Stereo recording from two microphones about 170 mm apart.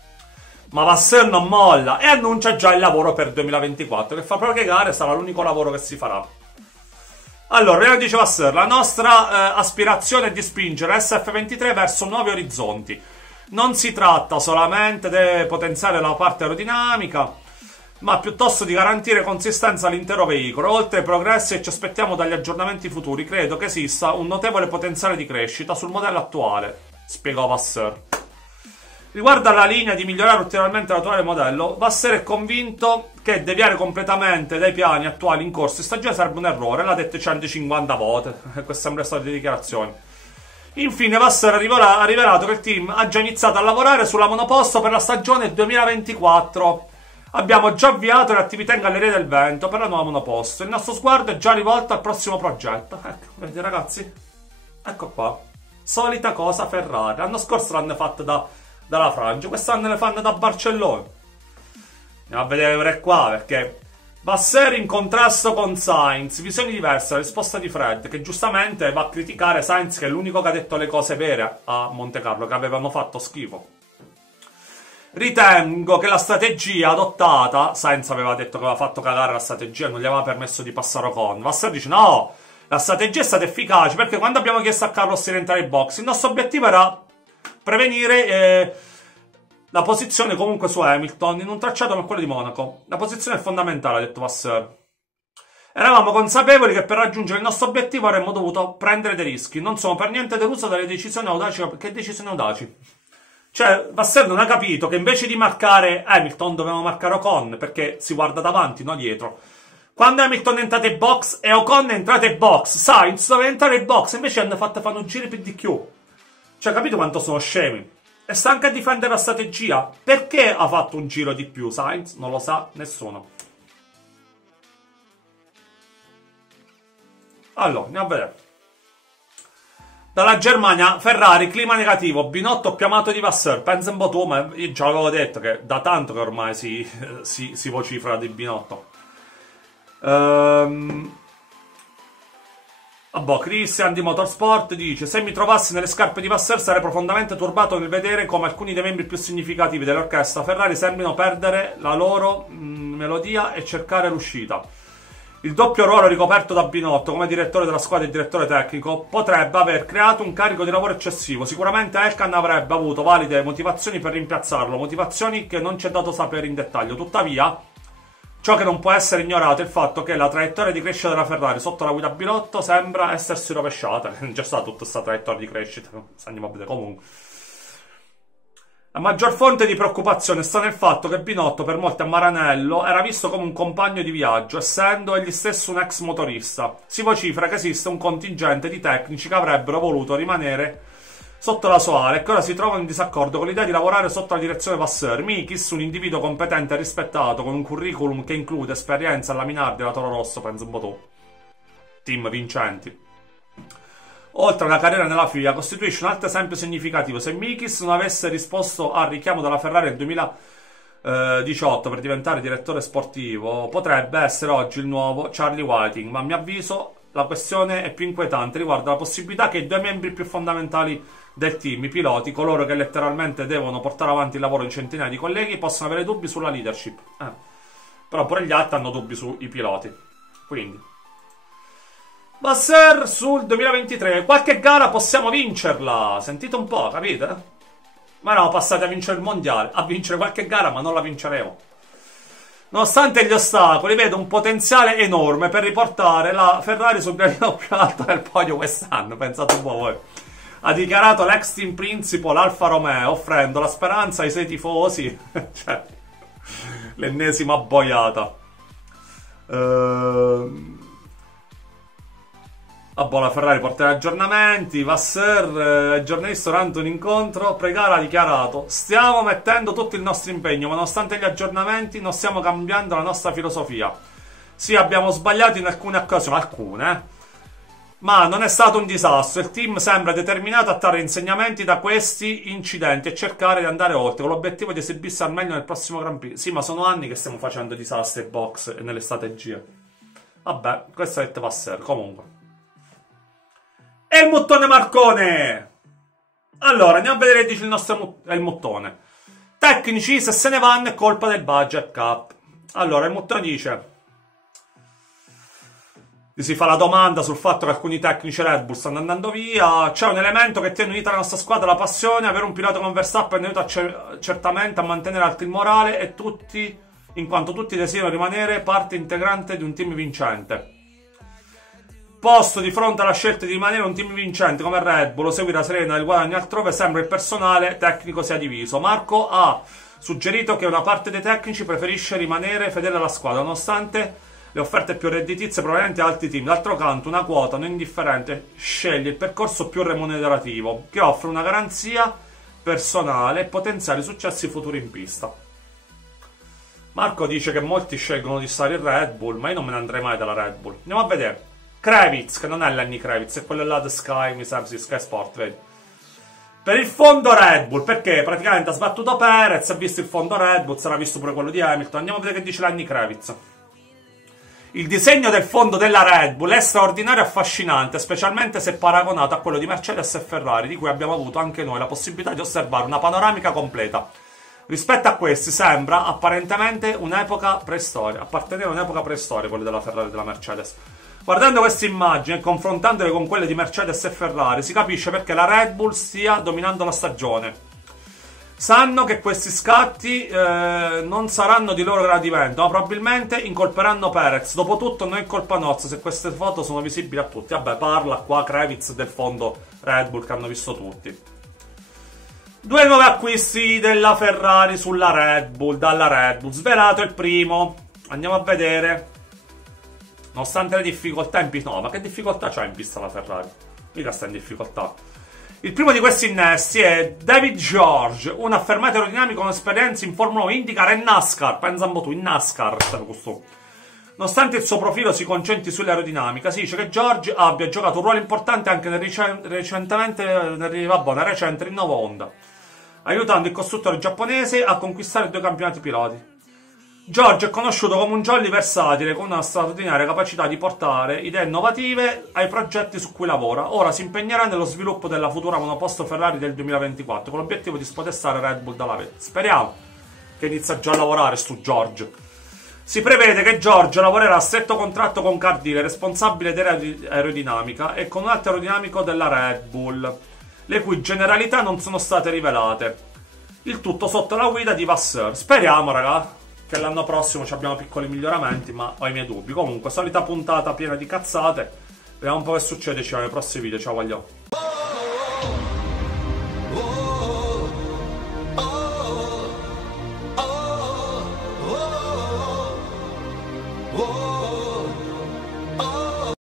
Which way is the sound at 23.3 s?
Centre (ahead or behind).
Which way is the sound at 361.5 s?
Centre (ahead or behind).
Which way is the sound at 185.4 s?
10° right (ahead or behind).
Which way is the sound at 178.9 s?
5° right (ahead or behind).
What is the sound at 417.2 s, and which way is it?
Speech, 5° right (ahead or behind).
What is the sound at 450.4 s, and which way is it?
Speech, 15° left (ahead or behind).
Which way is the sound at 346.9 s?
10° left (ahead or behind).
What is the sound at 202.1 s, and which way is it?
Speech, centre (ahead or behind).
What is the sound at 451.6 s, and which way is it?
A man's voice, 5° right (ahead or behind).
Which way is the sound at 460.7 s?
5° right (ahead or behind).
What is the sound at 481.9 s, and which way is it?
Music, centre (ahead or behind).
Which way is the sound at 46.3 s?
Centre (ahead or behind).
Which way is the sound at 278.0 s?
Centre (ahead or behind).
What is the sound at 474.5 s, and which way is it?
Music, centre (ahead or behind).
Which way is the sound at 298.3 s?
10° right (ahead or behind).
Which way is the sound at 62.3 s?
Centre (ahead or behind).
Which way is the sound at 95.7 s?
Centre (ahead or behind).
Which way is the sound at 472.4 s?
5° left (ahead or behind).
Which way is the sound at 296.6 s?
10° left (ahead or behind).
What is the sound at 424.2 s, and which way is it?
Speech, 5° right (ahead or behind).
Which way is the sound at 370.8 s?
Centre (ahead or behind).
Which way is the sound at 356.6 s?
5° left (ahead or behind).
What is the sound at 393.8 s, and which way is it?
A man's voice, centre (ahead or behind).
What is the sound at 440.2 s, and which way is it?
A man's voice, 5° right (ahead or behind).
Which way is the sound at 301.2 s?
5° left (ahead or behind).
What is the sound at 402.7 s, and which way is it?
A man's voice, 5° left (ahead or behind).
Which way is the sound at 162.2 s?
5° right (ahead or behind).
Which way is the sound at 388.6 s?
Centre (ahead or behind).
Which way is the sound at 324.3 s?
5° right (ahead or behind).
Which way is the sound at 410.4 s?
Centre (ahead or behind).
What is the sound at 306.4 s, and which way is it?
Speech, centre (ahead or behind).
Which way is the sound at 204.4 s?
Centre (ahead or behind).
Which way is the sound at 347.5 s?
10° left (ahead or behind).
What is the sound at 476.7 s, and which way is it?
Music, centre (ahead or behind).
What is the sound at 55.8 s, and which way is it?
A man's voice, 10° left (ahead or behind).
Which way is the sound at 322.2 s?
5° right (ahead or behind).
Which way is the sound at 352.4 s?
5° left (ahead or behind).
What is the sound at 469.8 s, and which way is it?
Speech, 5° left (ahead or behind).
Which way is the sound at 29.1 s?
Centre (ahead or behind).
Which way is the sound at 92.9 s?
5° right (ahead or behind).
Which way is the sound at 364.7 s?
Centre (ahead or behind).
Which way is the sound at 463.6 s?
5° right (ahead or behind).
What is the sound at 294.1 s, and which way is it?
Speech, 5° left (ahead or behind).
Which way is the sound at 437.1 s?
5° right (ahead or behind).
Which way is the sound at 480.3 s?
Centre (ahead or behind).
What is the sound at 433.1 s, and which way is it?
Speech, 5° right (ahead or behind).